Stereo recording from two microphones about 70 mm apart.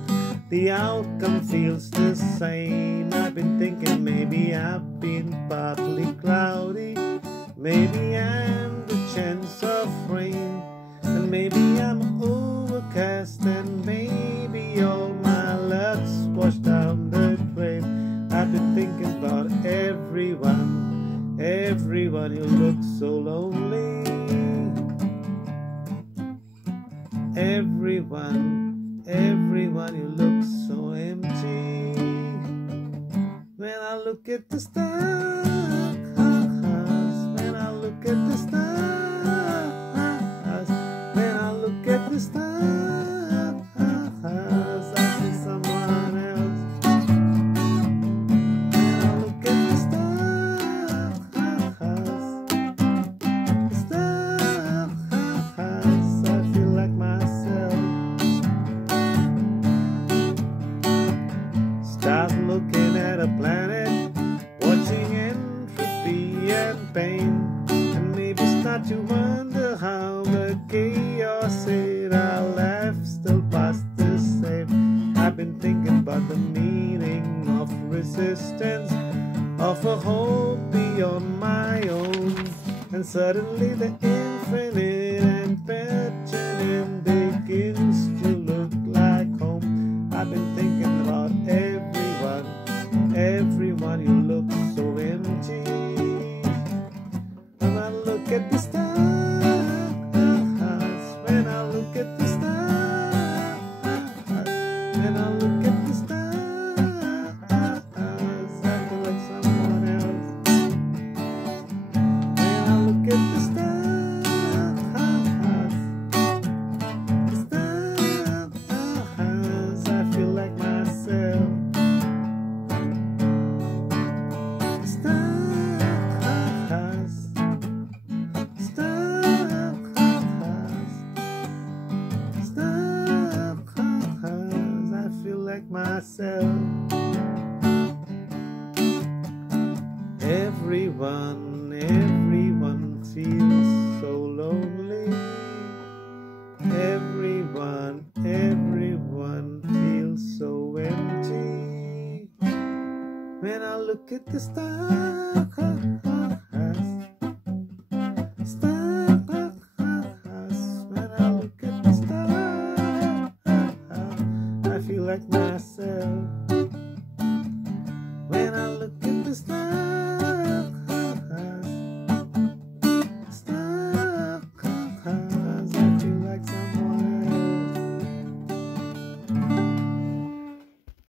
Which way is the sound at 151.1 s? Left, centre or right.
Right.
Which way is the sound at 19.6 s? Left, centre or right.
Right.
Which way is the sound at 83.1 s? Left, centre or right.
Right.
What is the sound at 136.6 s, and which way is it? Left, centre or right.
Music, centre.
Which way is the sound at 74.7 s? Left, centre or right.
Centre.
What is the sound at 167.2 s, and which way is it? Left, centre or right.
Music, centre.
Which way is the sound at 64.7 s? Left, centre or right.
Right.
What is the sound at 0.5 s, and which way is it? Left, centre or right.
Music, right.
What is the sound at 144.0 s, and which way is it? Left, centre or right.
Music, right.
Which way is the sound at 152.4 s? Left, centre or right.
Centre.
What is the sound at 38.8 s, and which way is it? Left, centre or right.
Music, right.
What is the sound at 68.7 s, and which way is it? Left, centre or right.
Music, right.